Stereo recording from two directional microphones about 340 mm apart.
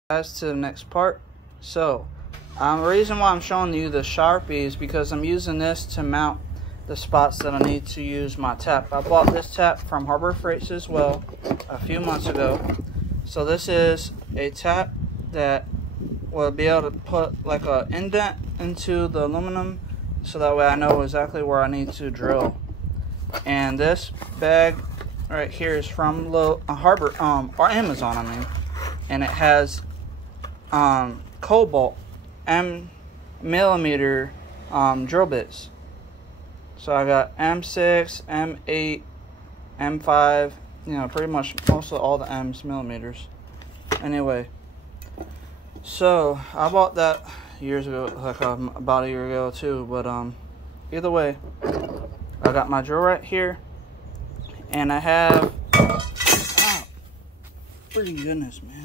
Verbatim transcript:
Guys, to the next part. So um, the reason why I'm showing you the Sharpie is because I'm using this to mount the spots that I need to use my tap. I bought this tap from Harbor Freights as well a few months ago. So this is a tap that will be able to put like an indent into the aluminum, so that way I know exactly where I need to drill. And this bag right here is from Lo uh, Harbor um or Amazon, I mean, and it has um cobalt M millimeter um drill bits. So I got M six, M eight, M five, you know, pretty much most of all the M's millimeters. Anyway, so I bought that years ago, like um, about a year ago too, but um either way, I got my drill right here, and I have, oh, pretty goodness, man.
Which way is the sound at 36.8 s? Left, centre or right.
Centre.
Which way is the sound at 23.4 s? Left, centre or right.
Centre.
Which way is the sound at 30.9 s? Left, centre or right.
Centre.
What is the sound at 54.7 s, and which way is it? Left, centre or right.
Speech, centre.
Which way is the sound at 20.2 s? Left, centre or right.
Centre.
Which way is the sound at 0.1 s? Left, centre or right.
Centre.